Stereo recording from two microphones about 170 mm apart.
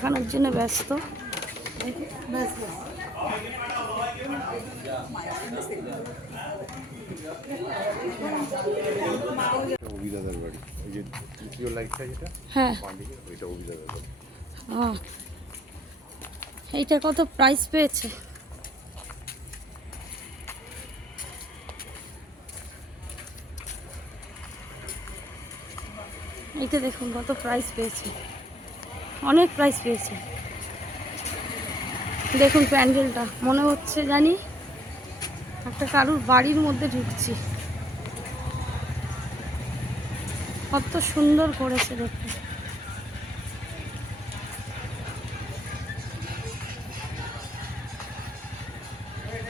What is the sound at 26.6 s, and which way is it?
Speech, 20° right (ahead or behind).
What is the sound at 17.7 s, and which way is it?
Speech, 15° right (ahead or behind).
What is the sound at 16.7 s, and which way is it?
Speech, 25° right (ahead or behind).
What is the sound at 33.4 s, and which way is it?
Speech, 15° right (ahead or behind).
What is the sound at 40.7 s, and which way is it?
Speech, 15° right (ahead or behind).